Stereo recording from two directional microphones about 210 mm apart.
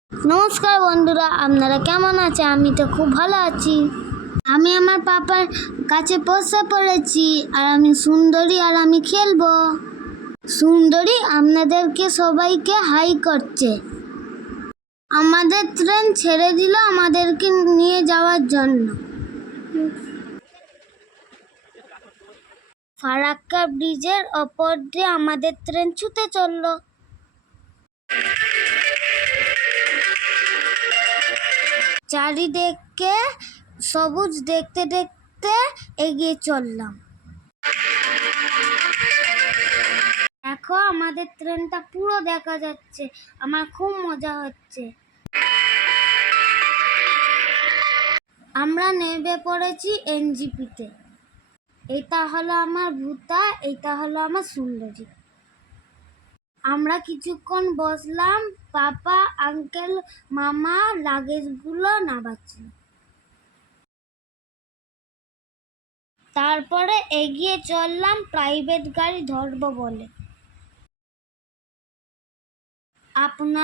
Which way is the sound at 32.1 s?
15° right (ahead or behind).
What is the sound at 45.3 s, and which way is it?
Music, 45° right (ahead or behind).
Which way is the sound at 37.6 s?
35° right (ahead or behind).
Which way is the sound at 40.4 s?
15° right (ahead or behind).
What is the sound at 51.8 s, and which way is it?
Speech, 20° right (ahead or behind).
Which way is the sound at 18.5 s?
15° right (ahead or behind).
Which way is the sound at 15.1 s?
15° right (ahead or behind).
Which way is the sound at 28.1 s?
40° right (ahead or behind).